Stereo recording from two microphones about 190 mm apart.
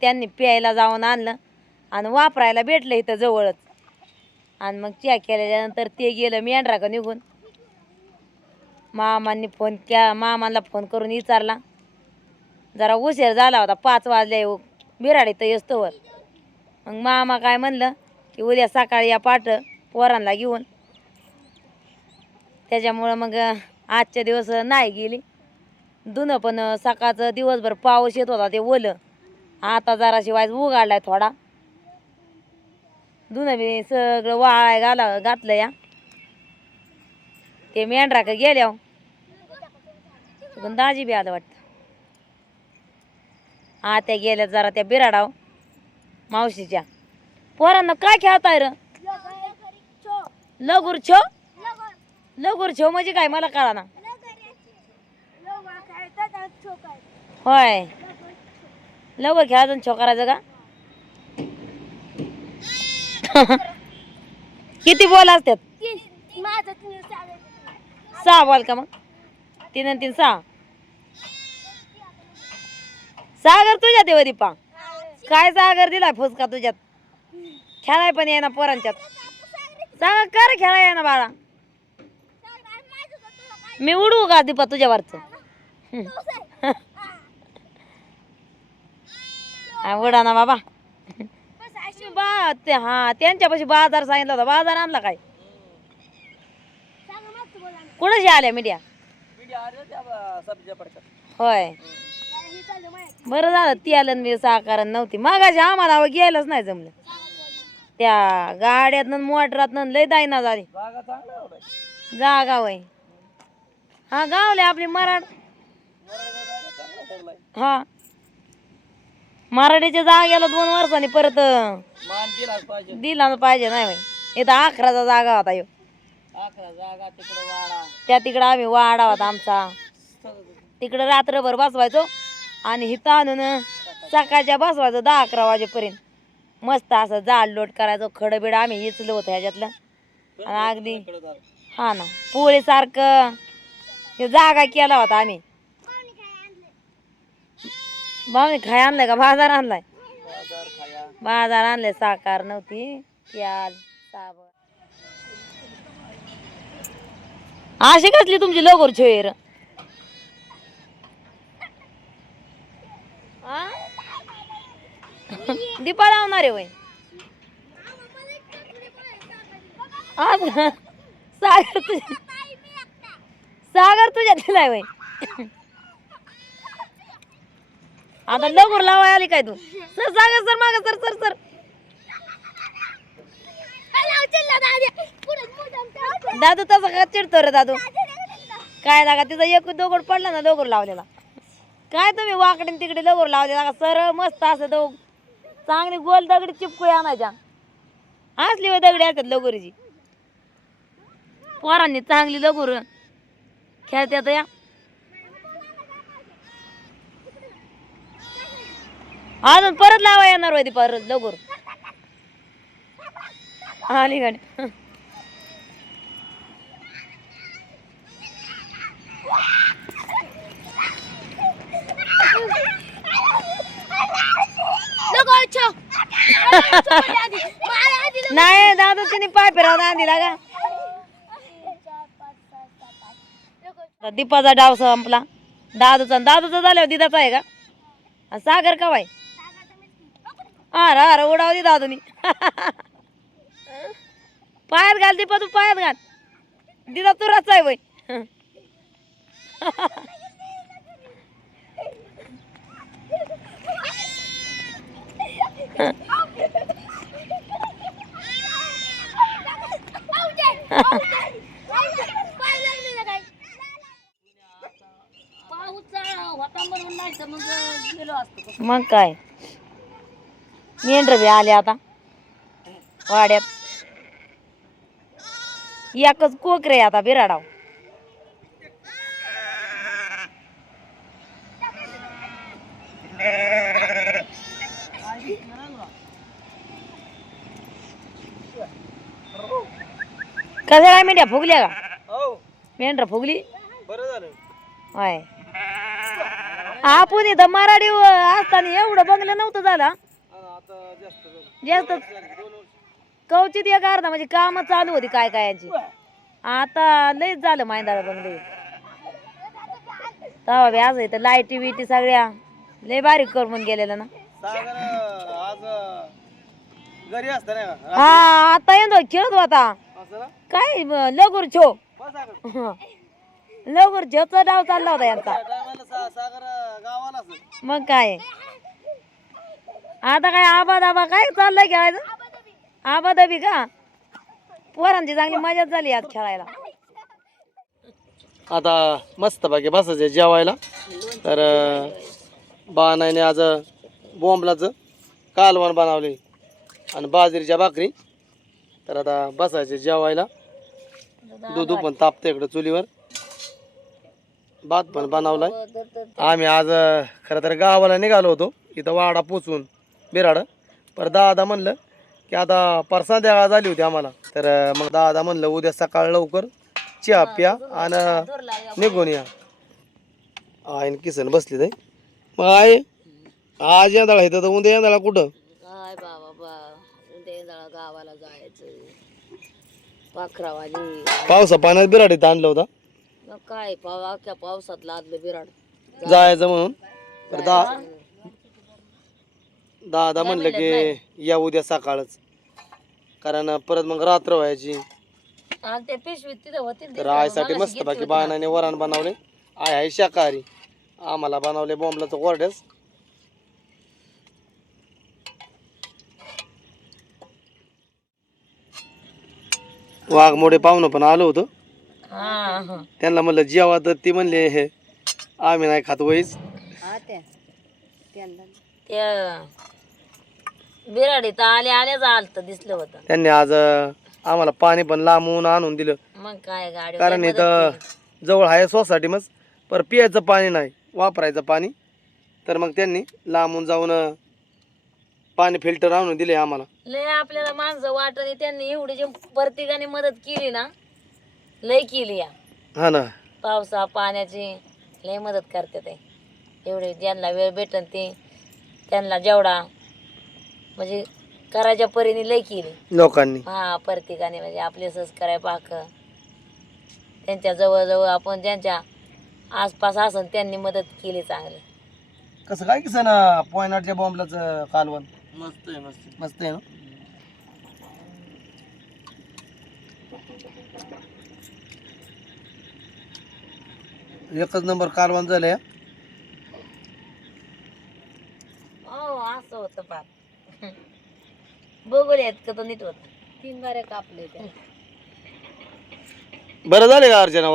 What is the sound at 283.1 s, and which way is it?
Sheep, centre (ahead or behind).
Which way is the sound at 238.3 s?
Centre (ahead or behind).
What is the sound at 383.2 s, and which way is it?
Speech, 5° left (ahead or behind).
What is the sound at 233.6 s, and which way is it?
Speech, centre (ahead or behind).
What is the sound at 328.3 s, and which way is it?
Children playing, 25° left (ahead or behind).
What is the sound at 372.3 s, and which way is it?
A man's voice, 30° left (ahead or behind).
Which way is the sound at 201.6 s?
Centre (ahead or behind).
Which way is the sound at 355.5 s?
40° left (ahead or behind).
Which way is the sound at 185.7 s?
10° left (ahead or behind).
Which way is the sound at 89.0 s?
90° left.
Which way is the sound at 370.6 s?
15° left (ahead or behind).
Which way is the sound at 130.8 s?
Centre (ahead or behind).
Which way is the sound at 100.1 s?
15° left (ahead or behind).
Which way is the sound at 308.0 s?
10° right (ahead or behind).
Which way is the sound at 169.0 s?
15° right (ahead or behind).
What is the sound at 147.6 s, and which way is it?
Sheep, 30° right (ahead or behind).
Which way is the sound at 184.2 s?
85° left.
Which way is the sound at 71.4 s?
75° left (ahead or behind).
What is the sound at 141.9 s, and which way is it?
Speech, 15° right (ahead or behind).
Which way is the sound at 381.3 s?
45° left (ahead or behind).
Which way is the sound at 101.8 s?
65° right (ahead or behind).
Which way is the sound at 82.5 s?
15° right (ahead or behind).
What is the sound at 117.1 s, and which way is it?
Sheep, 25° right (ahead or behind).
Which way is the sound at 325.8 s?
15° left (ahead or behind).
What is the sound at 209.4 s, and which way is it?
Speech, centre (ahead or behind).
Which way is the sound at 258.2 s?
80° left.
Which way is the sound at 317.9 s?
10° left (ahead or behind).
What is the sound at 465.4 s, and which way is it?
Speech, 5° right (ahead or behind).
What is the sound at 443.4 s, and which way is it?
Speech, centre (ahead or behind).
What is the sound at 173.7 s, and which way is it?
A woman's voice, centre (ahead or behind).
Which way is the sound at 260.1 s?
15° right (ahead or behind).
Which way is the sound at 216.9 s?
65° right (ahead or behind).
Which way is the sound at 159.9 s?
55° right (ahead or behind).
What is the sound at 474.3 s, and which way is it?
Speech, 20° left (ahead or behind).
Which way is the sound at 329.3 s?
30° right (ahead or behind).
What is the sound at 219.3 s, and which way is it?
Dog, 35° right (ahead or behind).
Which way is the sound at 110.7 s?
15° left (ahead or behind).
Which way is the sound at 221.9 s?
60° right (ahead or behind).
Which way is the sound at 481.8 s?
15° left (ahead or behind).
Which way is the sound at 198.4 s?
5° left (ahead or behind).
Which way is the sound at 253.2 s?
50° left (ahead or behind).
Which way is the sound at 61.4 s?
50° left (ahead or behind).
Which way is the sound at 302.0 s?
10° right (ahead or behind).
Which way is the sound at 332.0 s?
25° left (ahead or behind).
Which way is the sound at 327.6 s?
10° left (ahead or behind).